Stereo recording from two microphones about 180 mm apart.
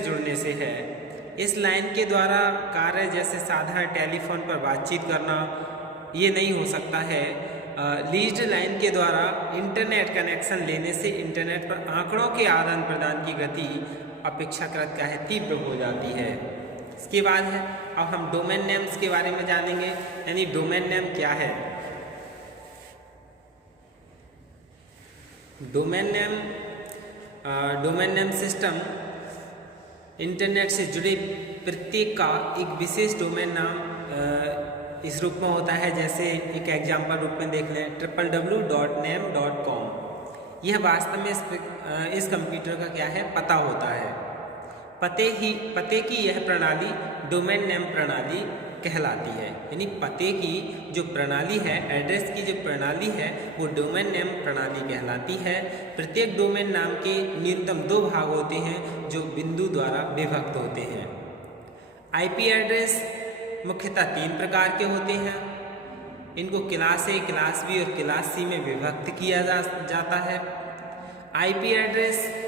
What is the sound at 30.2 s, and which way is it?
A man's voice, 65° right (ahead or behind).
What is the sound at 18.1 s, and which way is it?
A man's voice, 60° right (ahead or behind).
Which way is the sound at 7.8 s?
65° right (ahead or behind).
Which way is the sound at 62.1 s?
65° right (ahead or behind).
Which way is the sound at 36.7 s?
65° right (ahead or behind).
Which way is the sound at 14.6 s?
70° right (ahead or behind).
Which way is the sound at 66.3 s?
65° right (ahead or behind).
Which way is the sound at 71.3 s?
65° right (ahead or behind).